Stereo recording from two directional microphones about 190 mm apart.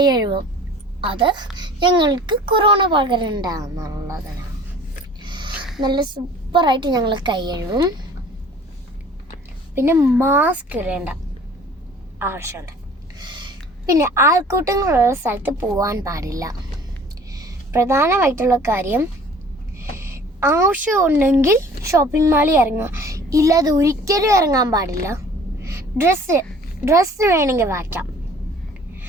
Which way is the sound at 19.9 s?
15° right (ahead or behind).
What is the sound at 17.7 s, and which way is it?
Speech, 15° right (ahead or behind).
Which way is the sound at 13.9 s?
15° right (ahead or behind).